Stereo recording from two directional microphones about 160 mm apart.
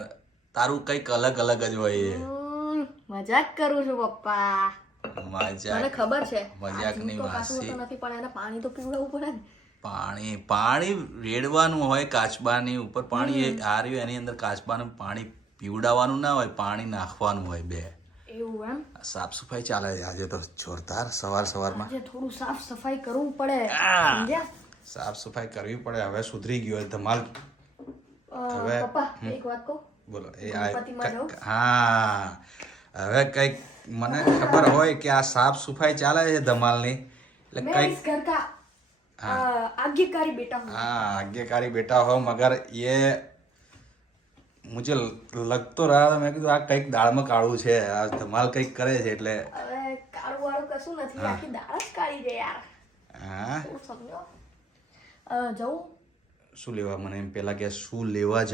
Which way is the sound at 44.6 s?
10° left (ahead or behind).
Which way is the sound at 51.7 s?
15° left (ahead or behind).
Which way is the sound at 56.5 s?
5° left (ahead or behind).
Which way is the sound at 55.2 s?
5° left (ahead or behind).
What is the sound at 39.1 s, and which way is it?
A woman's voice, centre (ahead or behind).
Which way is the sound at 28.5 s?
5° left (ahead or behind).